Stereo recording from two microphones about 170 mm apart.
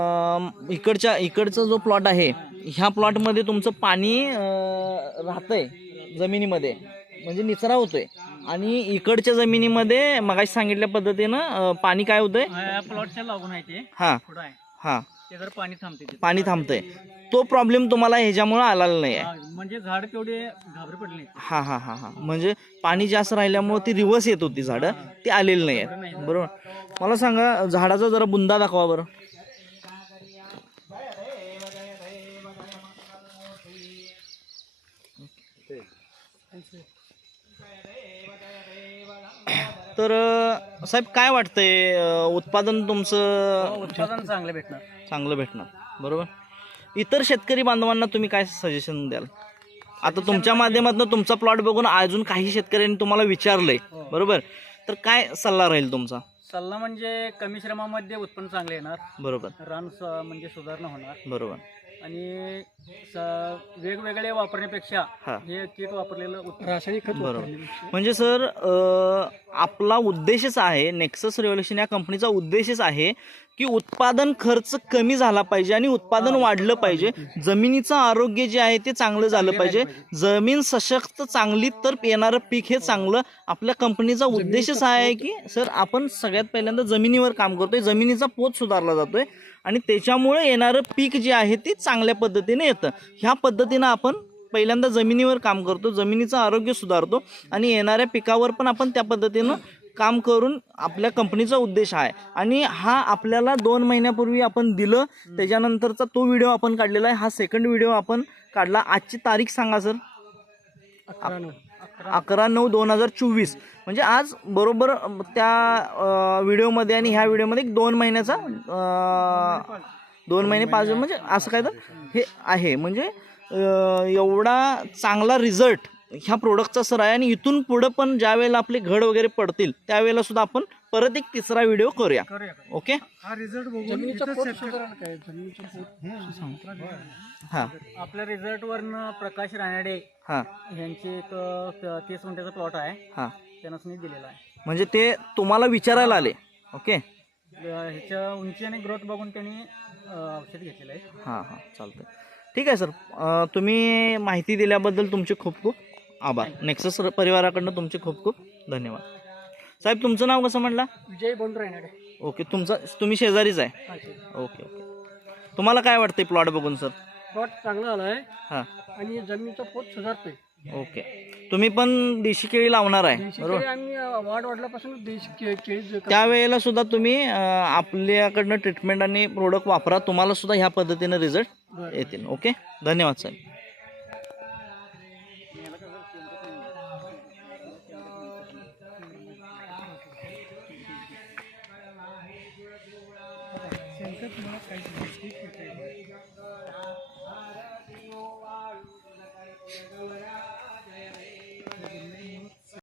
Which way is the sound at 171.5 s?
10° left (ahead or behind).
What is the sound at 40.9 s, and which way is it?
Speech, 15° left (ahead or behind).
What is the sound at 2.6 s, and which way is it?
A man's voice, centre (ahead or behind).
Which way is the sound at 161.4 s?
5° left (ahead or behind).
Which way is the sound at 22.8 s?
Centre (ahead or behind).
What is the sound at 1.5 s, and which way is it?
Speech, 15° right (ahead or behind).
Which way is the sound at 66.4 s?
60° left (ahead or behind).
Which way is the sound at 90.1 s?
10° left (ahead or behind).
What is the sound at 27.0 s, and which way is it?
A man's voice, 15° left (ahead or behind).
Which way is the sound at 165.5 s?
15° left (ahead or behind).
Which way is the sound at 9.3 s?
15° left (ahead or behind).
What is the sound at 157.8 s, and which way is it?
Speech, 20° left (ahead or behind).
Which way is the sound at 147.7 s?
15° left (ahead or behind).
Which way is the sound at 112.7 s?
20° left (ahead or behind).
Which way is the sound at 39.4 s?
15° left (ahead or behind).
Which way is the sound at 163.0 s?
5° left (ahead or behind).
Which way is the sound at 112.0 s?
15° left (ahead or behind).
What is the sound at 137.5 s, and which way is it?
A man's voice, 20° left (ahead or behind).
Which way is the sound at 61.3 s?
10° left (ahead or behind).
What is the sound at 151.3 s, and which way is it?
A man's voice, 15° left (ahead or behind).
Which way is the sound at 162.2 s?
15° left (ahead or behind).